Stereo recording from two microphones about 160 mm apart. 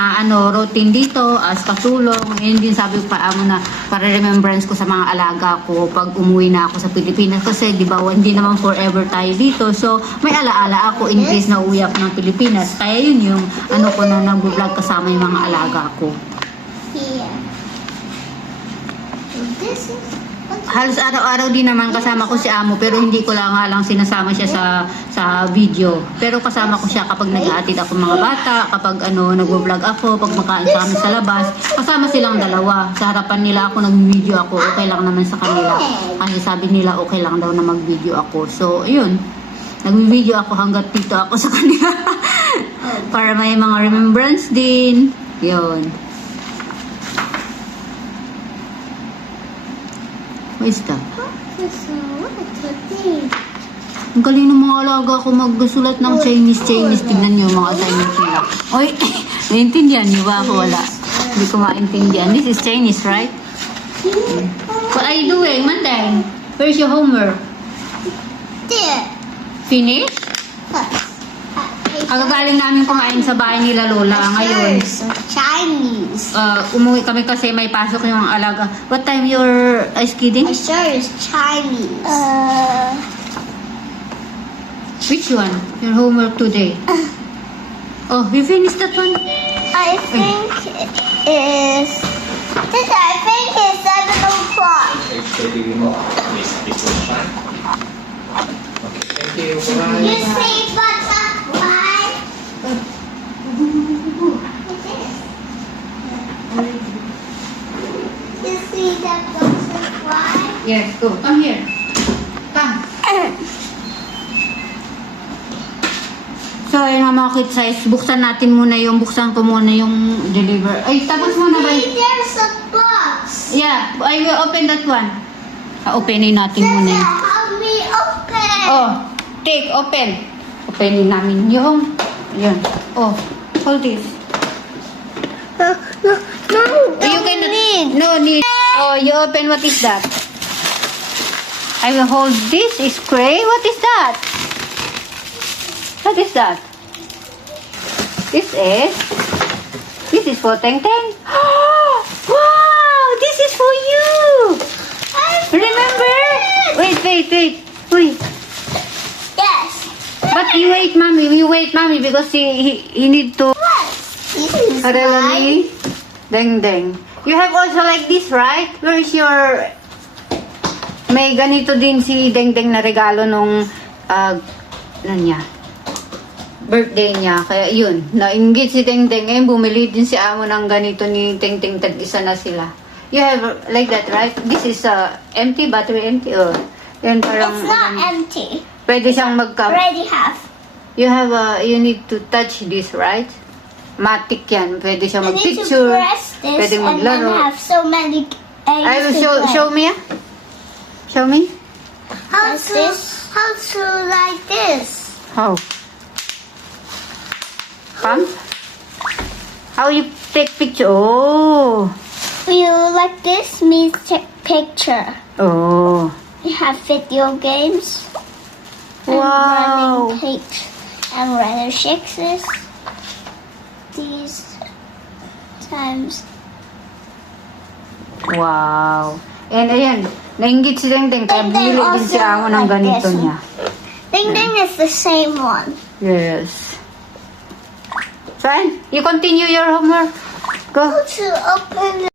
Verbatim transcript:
ano, routine dito as katulong. Ngayon din sabi ko pa amo na para remembrance ko sa mga alaga ko pag umuwi na ako sa Pilipinas kasi di ba hindi naman forever tayo dito, so may alaala ako in case na uwi ako ng Pilipinas, kaya yun yung ano ko na nag-vlog kasama yung mga alaga ko. Halos araw-araw din naman kasama ko si amo, pero hindi ko lang halang sinasama siya sa sa video. Pero kasama ko siya kapag nag-aatid ako mga bata, kapag ano nag-vlog ako, pag makain kami sa labas, kasama silang dalawa. Sa harapan nila ako nag-video ako, okay lang naman sa kanila. Kasi sabi nila okay lang daw na mag-video ako. So, yun. Nag-video ako hanggat dito ako sa kanila. Para may mga remembrance din. Yun. What is that? Ang galing ng mga alaga ko magsulat ng Chinese, Chinese. Tignan nyo mga Chinese nila. Oy, naintindihan nyo ba ako? Wala. Hindi ko maintindihan. This is Chinese, right? What are you doing, Manday? Where's your homework? There. Finish? Kagagaling namin kumain sa bahay nila Lola ngayon. Chinese. Uh, umuwi kami kasi may pasok yung alaga. What time your ice kidding? I sure is Chinese. Uh, Which one? Your homework today? Uh, oh, you finished that one? I think it is. This I think it's seven o'clock. Okay, thank you. Bye. You see butterfly? You see that butterfly? Yes, go. Come here. Come. So, ayun nga mga kids size. Buksan natin muna yung, buksan ko muna yung deliver. Ay, tapos muna ba? There's a box. Yeah, I will open that one. Openin natin muna yun. Help me open. Oh, take, open. Openin namin yung, yun. Oh, hold this. No, no, no, you cannot need. No need. Oh, you open, what is that? I will hold this spray. What is that? What is that? This is, this is for Teng Teng. Wow, this is for you. Remember? Wait, wait, wait, wait. Yes. But you wait, mommy. You wait, mommy, because he he, he need to. Really? Deng deng. You have also like this, right? Where is your? May ganito din si Deng Deng na regalo nung uh, ano niya? Birthday niya. Kaya yun, nainggit si Teng Teng. Ngayon bumili din si amo ng ganito ni Teng Teng. Tag-isa na sila. You have like that, right? This is uh, empty, battery empty. Oh, yan parang. It's not um, empty. Pwede siyang magka. Already have. You have a. Uh, you need to touch this, right? Matic yan. Pwede siyang mag-picture. Pwede maglaro. And have so many. I will show. Play. Show me. Show me. How to? This? How to like this? How? Pump? How you take picture? Oh. You like this means take picture. Oh. You have video games. Wow. And running pigs and running sixes. These times. Wow. And ayan, nainggit si Deng Deng. Kaya bumili din si amo ng ganito niya. Deng Deng is the same one. Yes. Fine. You continue your homework. Go. To open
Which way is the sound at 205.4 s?
10° right (ahead or behind).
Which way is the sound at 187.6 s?
35° left (ahead or behind).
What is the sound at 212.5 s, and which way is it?
A child's voice, 30° left (ahead or behind).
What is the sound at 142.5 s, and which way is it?
Stir, 10° right (ahead or behind).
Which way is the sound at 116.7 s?
20° left (ahead or behind).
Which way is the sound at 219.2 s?
15° right (ahead or behind).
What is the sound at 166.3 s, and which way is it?
Speech, 15° right (ahead or behind).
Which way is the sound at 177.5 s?
25° right (ahead or behind).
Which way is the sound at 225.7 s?
25° left (ahead or behind).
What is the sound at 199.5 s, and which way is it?
Speech, 5° right (ahead or behind).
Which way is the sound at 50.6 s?
15° left (ahead or behind).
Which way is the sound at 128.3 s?
Centre (ahead or behind).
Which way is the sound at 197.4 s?
30° left (ahead or behind).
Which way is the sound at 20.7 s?
15° left (ahead or behind).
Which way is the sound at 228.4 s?
10° right (ahead or behind).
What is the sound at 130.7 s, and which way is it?
A woman's voice, 25° left (ahead or behind).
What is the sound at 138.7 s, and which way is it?
A woman's voice, 25° left (ahead or behind).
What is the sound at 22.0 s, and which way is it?
Speech, 15° left (ahead or behind).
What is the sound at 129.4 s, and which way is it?
A woman's voice, 40° left (ahead or behind).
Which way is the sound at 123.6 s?
25° left (ahead or behind).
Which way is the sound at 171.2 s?
15° right (ahead or behind).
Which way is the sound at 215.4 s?
5° right (ahead or behind).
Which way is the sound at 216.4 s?
25° left (ahead or behind).